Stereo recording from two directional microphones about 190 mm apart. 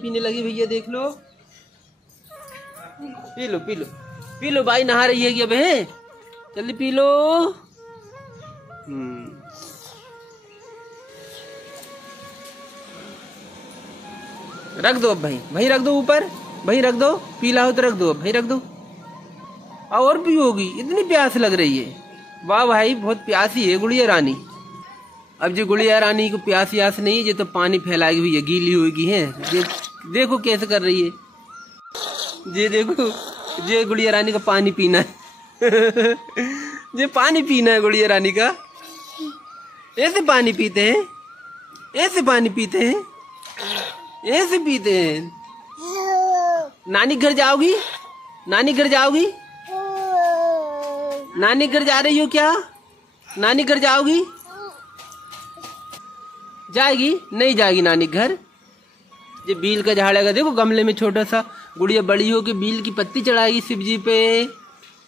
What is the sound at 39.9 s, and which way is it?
A man's voice, 5° right (ahead or behind).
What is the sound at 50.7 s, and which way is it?
Howl, 20° right (ahead or behind).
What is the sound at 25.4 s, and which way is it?
A man's voice, 10° right (ahead or behind).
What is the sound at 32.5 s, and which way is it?
A man's voice, 5° right (ahead or behind).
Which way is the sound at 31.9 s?
30° right (ahead or behind).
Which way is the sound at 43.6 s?
10° right (ahead or behind).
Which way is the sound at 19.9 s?
10° right (ahead or behind).